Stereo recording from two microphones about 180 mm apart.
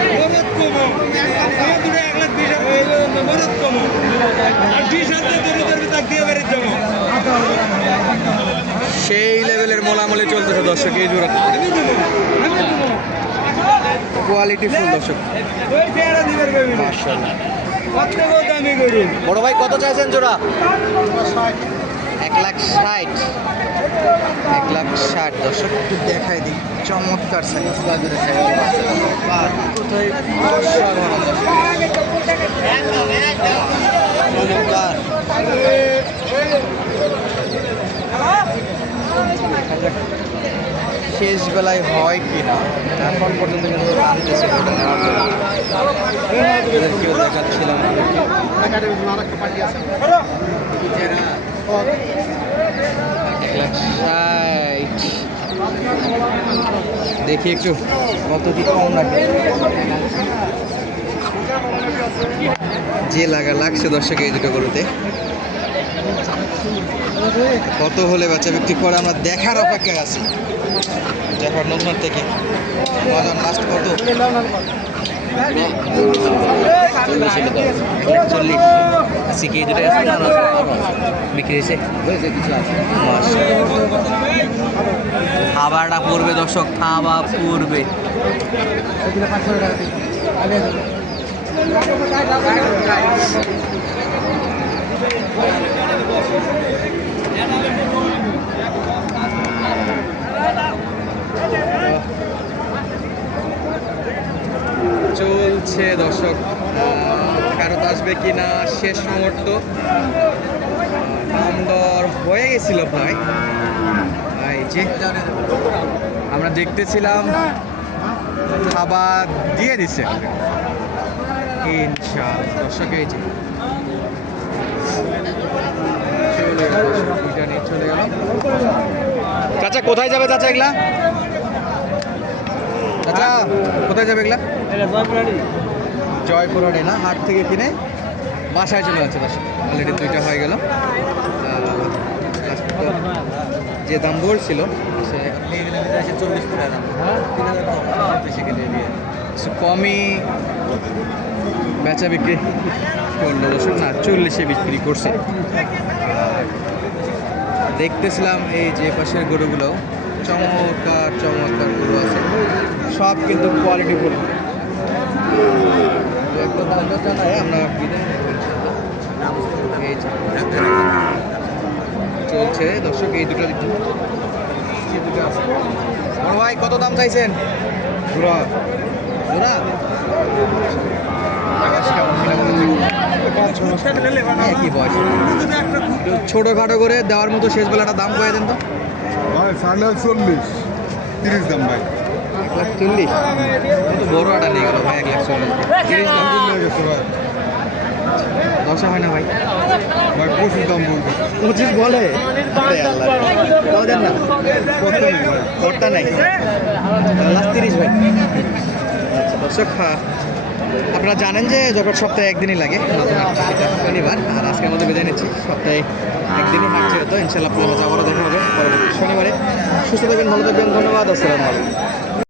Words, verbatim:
মরদ কমো দূরে এক লাখ বিশ মরদ কমো আর বিশ হাজার দরিদ্র তাক দিয়ে বেরিয়ে যাবো সেই লেভেলের মোলামলি চলতেছে দর্শক এই জোড়া কোয়ালিটি ফুল দর্শক বড় ভাই কত চাইছেন জোড়া এক লাখ ষাট এক লাখ ষাট দর্শক দেখাই দিই চমৎকার কোথায় শেষ বেলায় হয় কি না এখন পর্যন্ত কিন্তু দেখাচ্ছিলাম এক লাখ ষাট দেখি একটু কত কি কম লাগে যে লাগা লাগছে দর্শক এই দুটো গরুতে কত হলে বাচ্চা বিক্রি করে আমরা দেখার অপেক্ষায় আছি দেখার নতুন থেকে মজার লাস্ট কত চল্লিশ শিখে যেটা আছে না বিক্রি হয়েছে খাবারটা পড়বে দর্শক খাওয়া পড়বে চলছে দর্শক ফেরত আসবে কিনা শেষ মুহূর্ত দাম দর হয়ে গেছিল প্রায় এই যে আমরা দেখতেছিলাম খাবার দিয়ে দিচ্ছে ইনশাআল্লাহ দর্শক এই যে চলে গেল চলে গেল চাচা কোথায় যাবে চাচা এগুলা চাচা কোথায় যাবে এগুলা জয়পুরহাটে না হাট থেকে কিনে বাসায় চলে যাচ্ছে বাসা অলরেডি দুইটা হয়ে গেল যে দাম বলছিল চল্লিশ কমই বেচা বিক্রি করলো দর্শক না চল্লিশে বিক্রি করছে দেখতেছিলাম এই যে পাশের গরুগুলো চমৎকার চমৎকার গরু আছে সব কিন্তু কোয়ালিটি ফুল আমরা চলছে দর্শক এই দুটো বড় ভাই কত দাম চাইছেন জোড়া জোড়া কি বয়স ছোটখাটো করে দেওয়ার মতো শেষ বেলাটা দাম কয়ে দেন তো চল্লিশ তিরিশ দাম ভাই এক লাখ চল্লিশ তো বড় আটা নিয়ে গেল ভাই এক লাখ চল্লিশ তিরিশ দাম গেছে ভাই দশা হয় না ভাই ভাই পঁচিশ দাম বলতে পঁচিশ বলে তাও দেন না কর্তা নাই লাস্ট তিরিশ ভাই আচ্ছা দর্শক আপনারা জানেন যে জগৎ সপ্তাহে একদিনই লাগে শনিবার আর আজকের মধ্যে বিদায় নিচ্ছি সপ্তাহে একদিনই হাঁটছে হতো ইনশাল্লাহ আপনারা আবারও দেখা হবে পরবর্তী শনিবারে সুস্থ থাকবেন ভালো থাকবেন ধন্যবাদ আসসালামু আলাইকুম।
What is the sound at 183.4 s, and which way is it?
Speech, 90° left.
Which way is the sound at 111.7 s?
55° left (ahead or behind).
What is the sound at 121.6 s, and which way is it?
Speech, 90° left.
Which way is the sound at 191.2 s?
90° left.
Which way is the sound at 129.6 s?
40° left (ahead or behind).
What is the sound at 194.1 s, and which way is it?
Speech, 65° left (ahead or behind).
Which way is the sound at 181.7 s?
85° left.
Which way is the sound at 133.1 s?
85° left.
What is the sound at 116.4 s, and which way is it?
Speech, 90° left.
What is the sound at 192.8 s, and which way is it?
Speech, 60° left (ahead or behind).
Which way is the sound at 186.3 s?
60° left (ahead or behind).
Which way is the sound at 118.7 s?
90° left.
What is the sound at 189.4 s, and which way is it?
Speech, 90° left.